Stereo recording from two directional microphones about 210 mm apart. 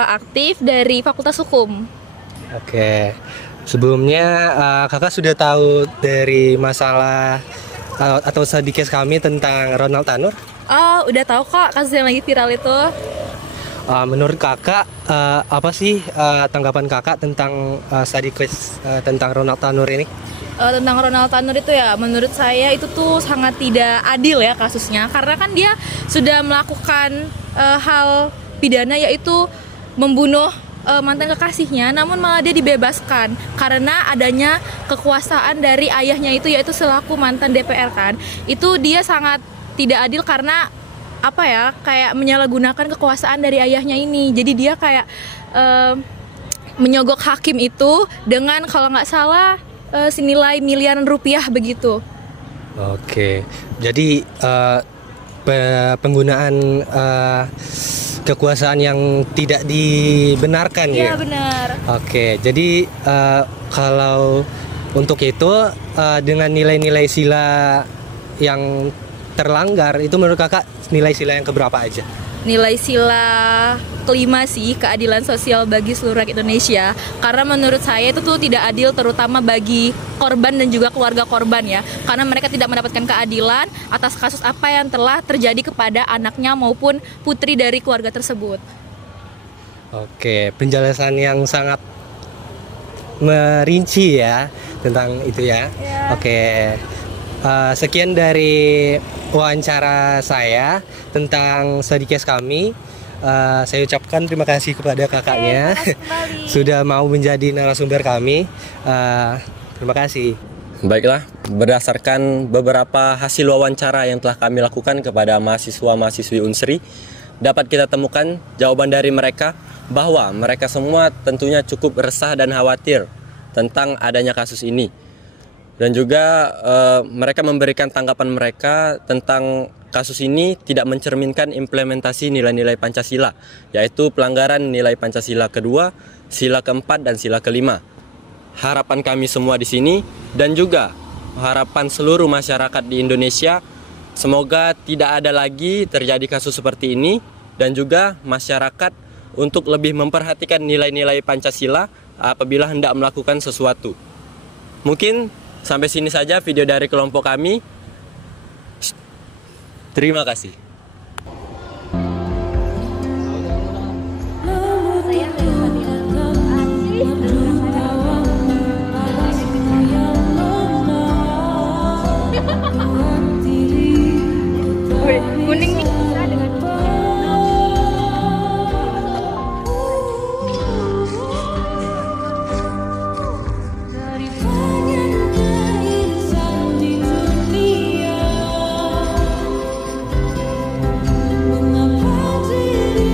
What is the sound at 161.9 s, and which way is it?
Music, centre (ahead or behind).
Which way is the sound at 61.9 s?
55° right (ahead or behind).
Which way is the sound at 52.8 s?
55° right (ahead or behind).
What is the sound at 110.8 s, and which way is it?
A man's voice, 45° right (ahead or behind).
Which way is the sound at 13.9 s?
60° right (ahead or behind).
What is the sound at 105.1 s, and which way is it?
Speech, 55° right (ahead or behind).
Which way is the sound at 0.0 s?
50° right (ahead or behind).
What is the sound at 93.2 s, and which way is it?
Speech, 50° right (ahead or behind).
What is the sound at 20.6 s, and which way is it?
Speech, 35° right (ahead or behind).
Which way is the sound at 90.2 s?
60° right (ahead or behind).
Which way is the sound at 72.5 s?
45° right (ahead or behind).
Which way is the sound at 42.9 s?
55° right (ahead or behind).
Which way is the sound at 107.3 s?
55° right (ahead or behind).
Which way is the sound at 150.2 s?
45° right (ahead or behind).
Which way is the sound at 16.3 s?
55° right (ahead or behind).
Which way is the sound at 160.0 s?
50° right (ahead or behind).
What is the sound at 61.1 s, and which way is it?
Speech, 5° left (ahead or behind).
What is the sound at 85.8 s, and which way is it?
Speech, 50° right (ahead or behind).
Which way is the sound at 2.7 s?
55° right (ahead or behind).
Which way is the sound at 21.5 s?
35° right (ahead or behind).